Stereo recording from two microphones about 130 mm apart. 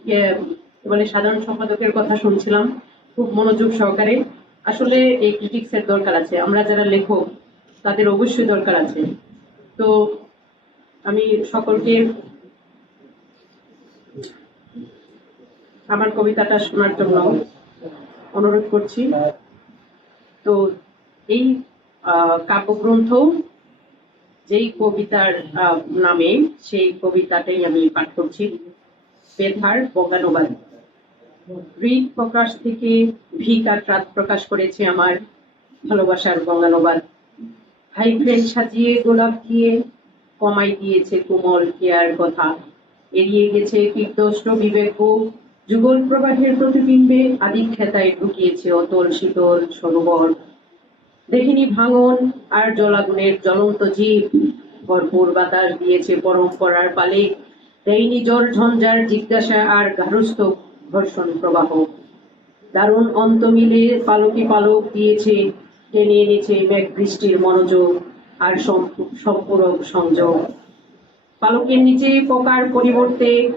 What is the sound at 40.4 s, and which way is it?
Speech, 40° right (ahead or behind).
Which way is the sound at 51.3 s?
40° right (ahead or behind).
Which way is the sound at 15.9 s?
45° right (ahead or behind).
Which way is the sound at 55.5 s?
40° right (ahead or behind).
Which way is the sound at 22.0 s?
40° right (ahead or behind).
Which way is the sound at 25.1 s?
40° right (ahead or behind).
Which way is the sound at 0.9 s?
45° right (ahead or behind).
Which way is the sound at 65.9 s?
40° right (ahead or behind).